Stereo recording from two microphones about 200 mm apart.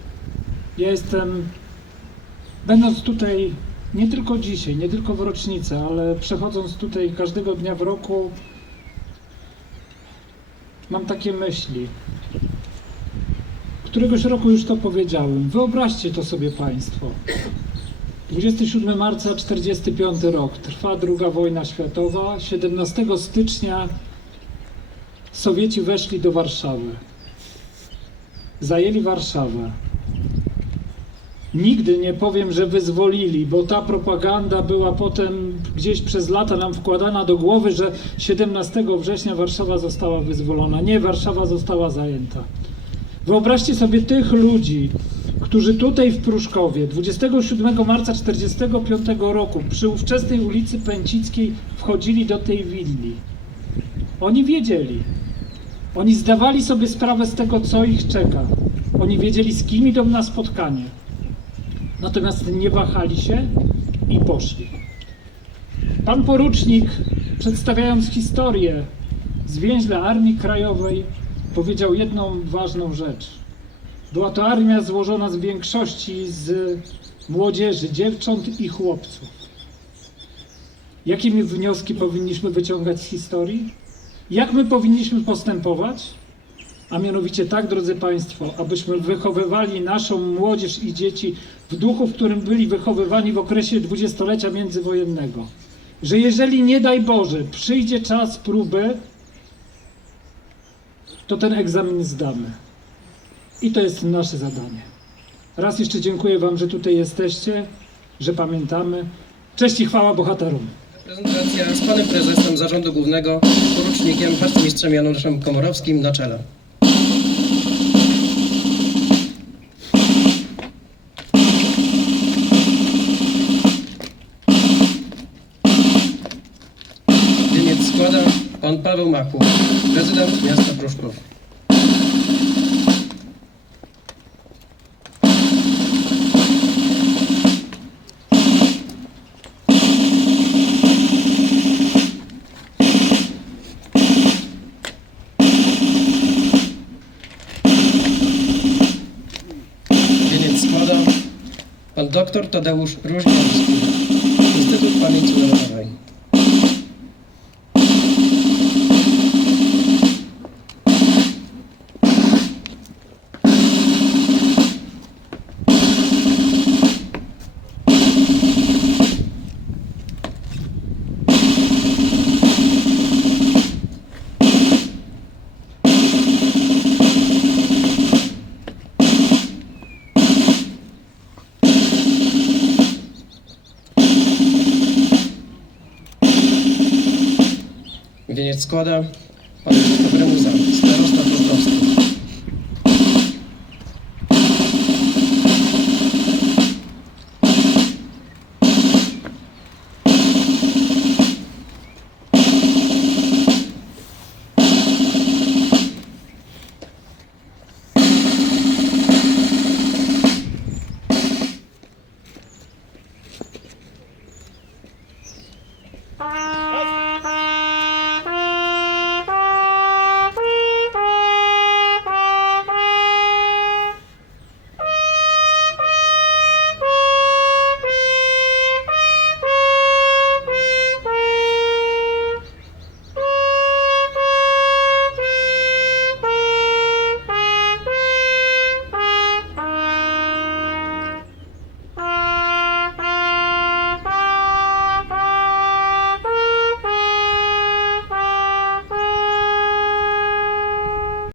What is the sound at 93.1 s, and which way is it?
A man's voice, 60° right (ahead or behind).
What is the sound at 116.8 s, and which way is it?
Music, 30° right (ahead or behind).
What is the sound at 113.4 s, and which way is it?
Speech, 25° right (ahead or behind).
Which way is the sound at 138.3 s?
30° right (ahead or behind).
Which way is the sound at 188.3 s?
45° left (ahead or behind).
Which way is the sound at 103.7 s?
60° right (ahead or behind).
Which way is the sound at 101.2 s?
65° right (ahead or behind).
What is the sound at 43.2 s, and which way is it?
Speech, 60° right (ahead or behind).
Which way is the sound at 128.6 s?
50° left (ahead or behind).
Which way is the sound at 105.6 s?
65° right (ahead or behind).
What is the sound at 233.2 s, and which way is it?
Music, 30° right (ahead or behind).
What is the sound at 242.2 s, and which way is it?
Music, 25° right (ahead or behind).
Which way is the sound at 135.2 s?
25° right (ahead or behind).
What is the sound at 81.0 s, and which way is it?
A man's voice, 60° right (ahead or behind).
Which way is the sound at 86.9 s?
60° right (ahead or behind).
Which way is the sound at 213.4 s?
70° left (ahead or behind).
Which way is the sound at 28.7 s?
55° right (ahead or behind).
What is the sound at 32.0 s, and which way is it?
Speech, 50° right (ahead or behind).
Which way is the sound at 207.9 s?
30° right (ahead or behind).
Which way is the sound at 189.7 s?
45° left (ahead or behind).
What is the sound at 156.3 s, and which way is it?
Drum, 30° right (ahead or behind).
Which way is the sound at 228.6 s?
30° right (ahead or behind).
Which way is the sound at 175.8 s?
30° right (ahead or behind).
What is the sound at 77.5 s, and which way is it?
A man's voice, 60° right (ahead or behind).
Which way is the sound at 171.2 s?
30° right (ahead or behind).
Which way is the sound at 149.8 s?
35° right (ahead or behind).